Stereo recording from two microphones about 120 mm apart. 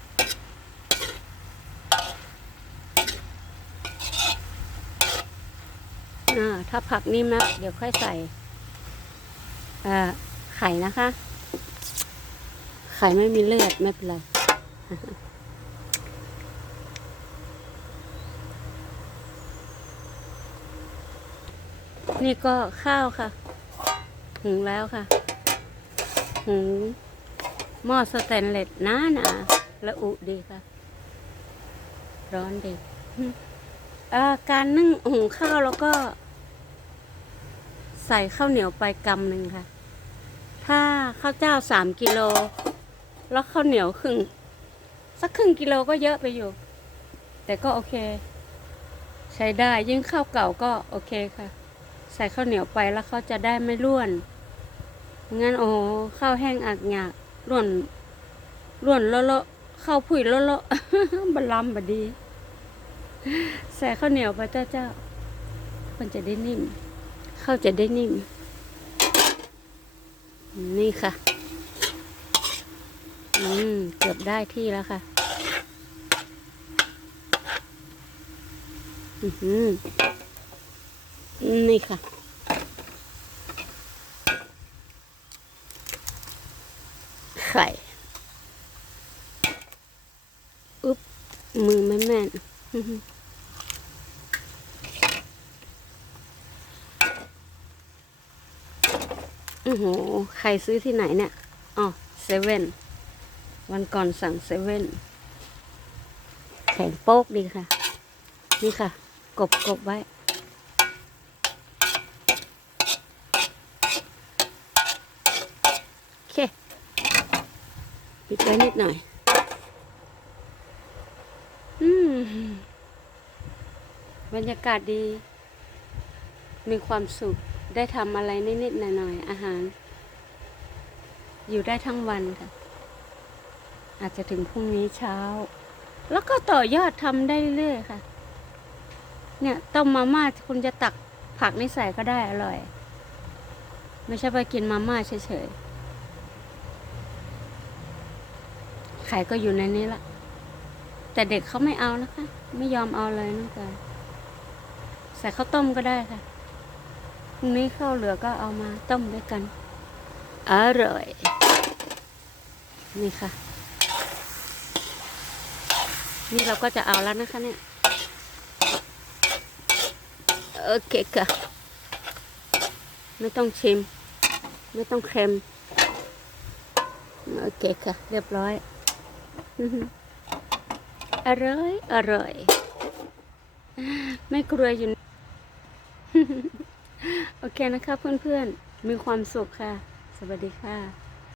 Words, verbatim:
ถ้าผักนิ่มนะเดี๋ยวค่อยใส่ไข่นะคะไข่ไม่มีเลือดไม่เป็นไรนี่ก็ข้าวค่ะหุงแล้วค่ะหุงหม้อสแตนเลสหนาหนาและอุดีค่ะร้อนดีการนึ่งหุงข้าวแล้วก็ใส่ข้าวเหนียวไปกำหนึ่งค่ะถ้าข้าวเจ้าสามกิโลแล้วข้าวเหนียวครึ่งสักครึ่งกิโลก็เยอะไปอยู่แต่ก็โอเคใช้ได้ยิ่งข้าวเก่าก็โอเคค่ะใส่ข้าวเหนียวไปแล้วเขาจะได้ไม่ร่วนงั้นโอ้ข้าวแห้งอักหยากร่วนร่วนเลาะๆข้าวผุยเลาะๆบะลำบะดีใส่ข้าวเหนียวไปเจ้าเจ้ามันจะได้นิ่มข้าวจะได้นิ่มนี่ค่ะอืมเกือบได้ที่แล้วค่ะอือหือนี่ค่ะไข่อุ๊บมือไม่แม่นโอ้โหใครซื้อที่ไหนเนี่ยอ๋อเซเว่นวันก่อนสั่งเซเว่นแข็งโป๊กดีค่ะนี่ค่ะกบกบไว้โอเคปิดไว้นิดหน่อยอืมบรรยากาศดีมีความสุขได้ทำอะไรนิดๆหน่อยๆอาหารอยู่ได้ทั้งวันค่ะอาจจะถึงพรุ่งนี้เช้าแล้วก็ต่อยอดทำได้เรื่อยๆค่ะเนี่ยต้มมาม่าคุณจะตักผักนี่ใส่ก็ได้อร่อยไม่ใช่ไปกินมาม่าเฉยๆไข่ก็อยู่ในนี้ละแต่เด็กเขาไม่เอานะคะไม่ยอมเอาเลยน้องกายใส่ข้าวต้มก็ได้ค่ะพรุ่งนี้ข้าวเหลือก็เอามาต้มด้วยกันอร่อยนี่ค่ะนี่เราก็จะเอาแล้วนะคะเนี่ยโอเคค่ะไม่ต้องชิมไม่ต้องเค็มโอเคค่ะเรียบร้อยอร่อยอร่อยไม่กลัวอยู่โอเคนะคะเพื่อนๆมีความสุขค่ะสวัสดีค่ะ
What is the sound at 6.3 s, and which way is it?
Stir, centre (ahead or behind).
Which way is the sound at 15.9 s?
20° right (ahead or behind).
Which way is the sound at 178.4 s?
10° right (ahead or behind).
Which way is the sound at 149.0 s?
10° left (ahead or behind).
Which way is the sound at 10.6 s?
10° right (ahead or behind).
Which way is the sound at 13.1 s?
55° right (ahead or behind).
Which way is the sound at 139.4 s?
5° left (ahead or behind).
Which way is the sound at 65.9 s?
10° left (ahead or behind).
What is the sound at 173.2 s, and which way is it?
Speech, centre (ahead or behind).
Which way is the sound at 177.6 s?
35° right (ahead or behind).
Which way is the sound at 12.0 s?
Centre (ahead or behind).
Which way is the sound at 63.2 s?
10° left (ahead or behind).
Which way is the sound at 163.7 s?
20° right (ahead or behind).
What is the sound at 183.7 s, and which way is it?
Speech, centre (ahead or behind).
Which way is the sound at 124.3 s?
10° left (ahead or behind).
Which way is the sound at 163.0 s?
15° right (ahead or behind).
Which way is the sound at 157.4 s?
10° left (ahead or behind).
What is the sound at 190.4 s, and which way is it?
Speech, 25° left (ahead or behind).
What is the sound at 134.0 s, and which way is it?
Speech, 10° left (ahead or behind).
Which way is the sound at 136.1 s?
10° left (ahead or behind).